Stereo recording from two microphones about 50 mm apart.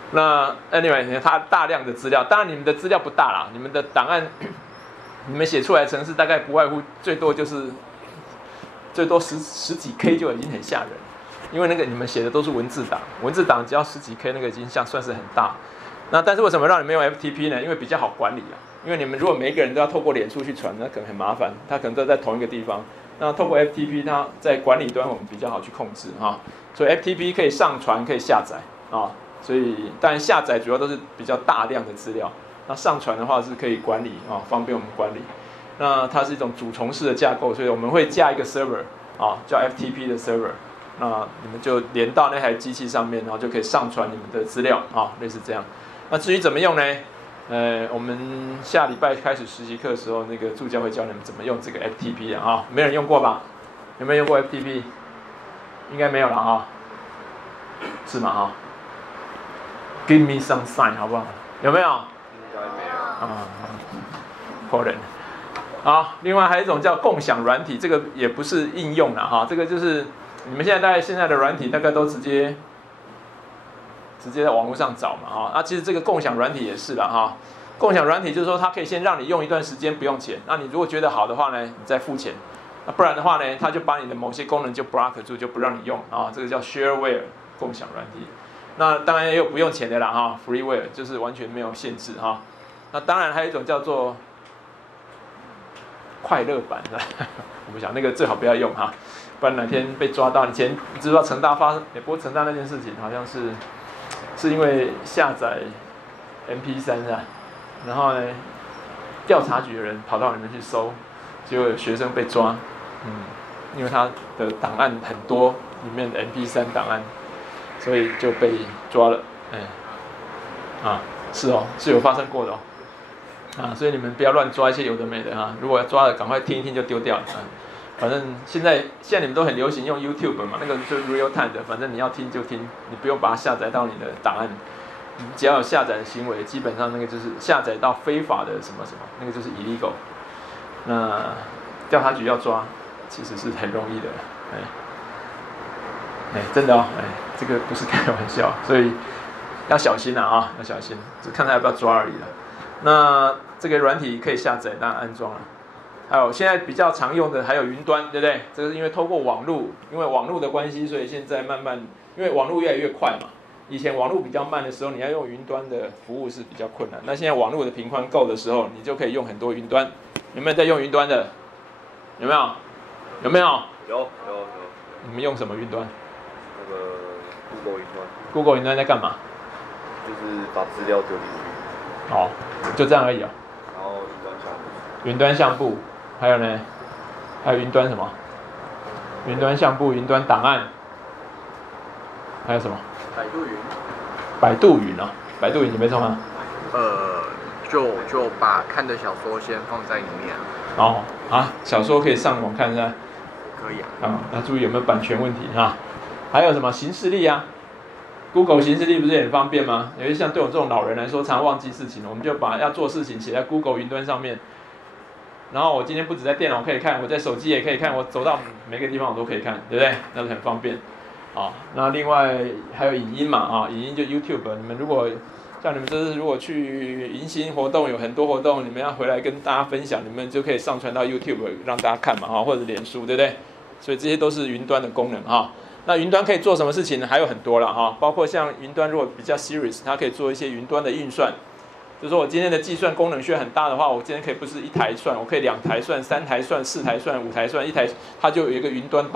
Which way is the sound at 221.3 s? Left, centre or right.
Right.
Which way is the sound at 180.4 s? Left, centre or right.
Right.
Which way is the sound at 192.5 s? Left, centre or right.
Right.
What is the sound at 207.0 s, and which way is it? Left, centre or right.
A man's voice, right.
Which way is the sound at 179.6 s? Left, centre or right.
Right.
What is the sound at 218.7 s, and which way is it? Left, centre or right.
Speech, right.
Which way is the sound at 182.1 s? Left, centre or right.
Right.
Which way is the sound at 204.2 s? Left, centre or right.
Centre.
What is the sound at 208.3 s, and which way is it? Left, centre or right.
Speech, centre.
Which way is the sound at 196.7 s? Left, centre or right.
Centre.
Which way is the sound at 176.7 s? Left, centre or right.
Right.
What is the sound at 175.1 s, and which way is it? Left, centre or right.
A man's voice, centre.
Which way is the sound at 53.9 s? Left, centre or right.
Centre.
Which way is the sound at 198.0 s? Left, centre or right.
Right.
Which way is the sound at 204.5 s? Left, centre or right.
Right.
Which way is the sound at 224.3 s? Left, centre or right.
Right.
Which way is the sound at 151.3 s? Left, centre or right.
Centre.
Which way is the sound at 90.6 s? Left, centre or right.
Centre.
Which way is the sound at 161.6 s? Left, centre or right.
Centre.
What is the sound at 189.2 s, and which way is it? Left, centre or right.
A man's voice, right.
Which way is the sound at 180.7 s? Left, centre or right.
Right.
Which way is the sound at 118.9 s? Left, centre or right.
Centre.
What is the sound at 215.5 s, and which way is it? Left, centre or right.
Speech, centre.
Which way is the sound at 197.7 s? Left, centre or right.
Left.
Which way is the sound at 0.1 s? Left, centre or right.
Centre.